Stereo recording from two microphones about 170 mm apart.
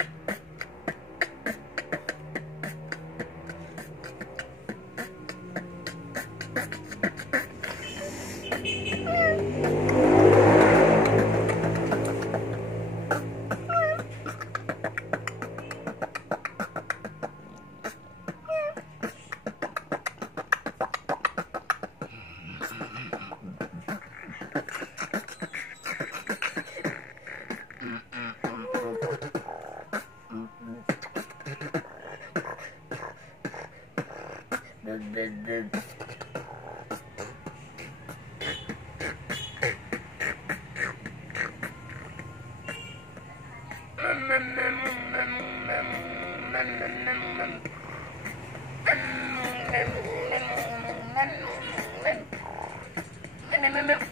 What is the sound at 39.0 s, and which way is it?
Beatboxing, 15° right (ahead or behind).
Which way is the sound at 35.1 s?
10° right (ahead or behind).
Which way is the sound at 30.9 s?
15° right (ahead or behind).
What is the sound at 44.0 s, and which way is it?
Music, 10° right (ahead or behind).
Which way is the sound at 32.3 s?
15° right (ahead or behind).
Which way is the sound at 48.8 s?
15° right (ahead or behind).